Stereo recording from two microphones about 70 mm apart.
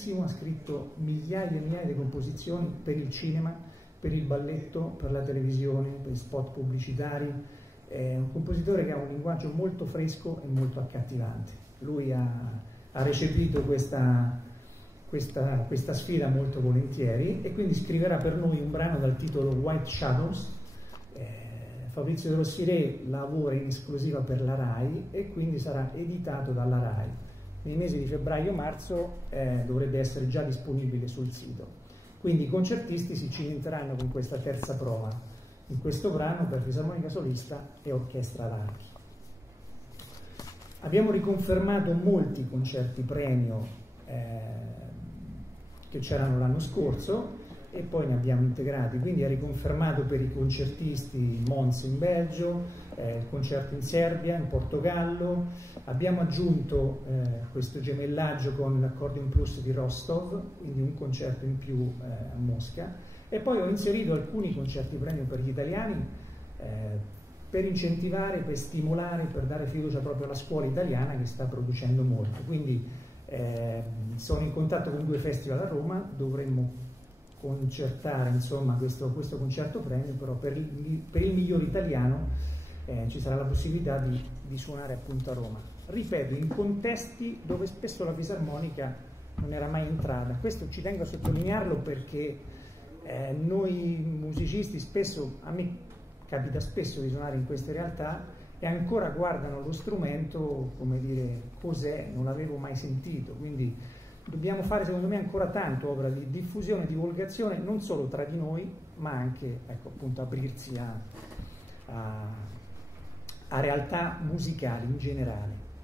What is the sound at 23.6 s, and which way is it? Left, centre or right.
Speech, left.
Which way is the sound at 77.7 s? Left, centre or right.
Left.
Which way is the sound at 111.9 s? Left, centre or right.
Left.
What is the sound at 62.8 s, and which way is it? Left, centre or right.
Speech, left.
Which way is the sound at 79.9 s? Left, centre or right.
Left.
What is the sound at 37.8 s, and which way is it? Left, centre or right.
Speech, left.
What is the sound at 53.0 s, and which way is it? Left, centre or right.
Speech, left.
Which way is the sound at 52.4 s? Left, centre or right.
Left.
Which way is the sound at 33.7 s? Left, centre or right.
Left.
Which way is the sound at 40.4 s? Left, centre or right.
Left.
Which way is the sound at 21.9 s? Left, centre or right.
Left.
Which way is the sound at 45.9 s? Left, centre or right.
Left.